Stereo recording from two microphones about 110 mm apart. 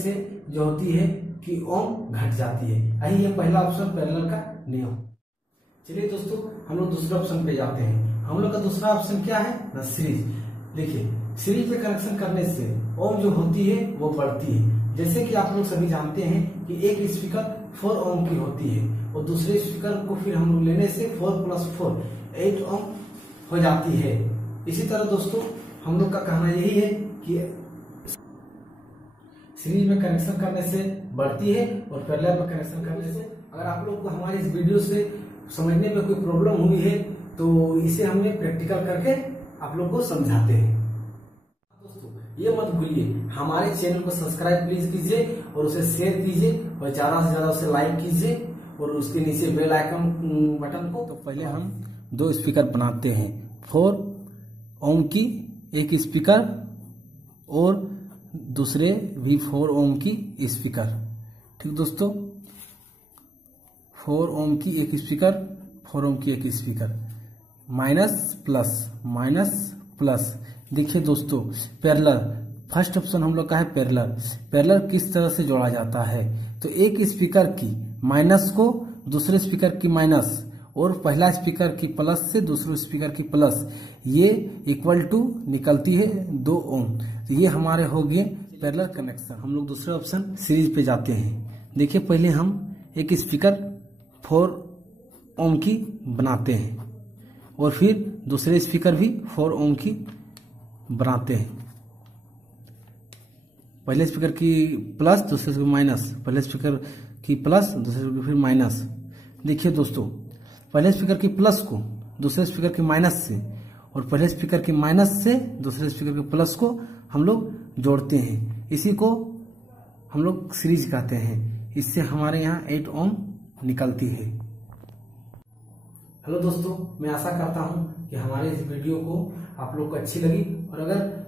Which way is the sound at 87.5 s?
35° right (ahead or behind).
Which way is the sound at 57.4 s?
35° right (ahead or behind).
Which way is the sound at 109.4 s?
30° right (ahead or behind).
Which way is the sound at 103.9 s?
30° right (ahead or behind).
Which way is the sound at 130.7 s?
30° left (ahead or behind).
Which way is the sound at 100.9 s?
25° right (ahead or behind).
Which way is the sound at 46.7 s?
20° left (ahead or behind).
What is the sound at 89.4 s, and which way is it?
A man's voice, 25° right (ahead or behind).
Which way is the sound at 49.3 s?
25° left (ahead or behind).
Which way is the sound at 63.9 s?
35° right (ahead or behind).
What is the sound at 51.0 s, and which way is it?
A man's voice, 35° right (ahead or behind).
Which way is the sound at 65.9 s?
35° right (ahead or behind).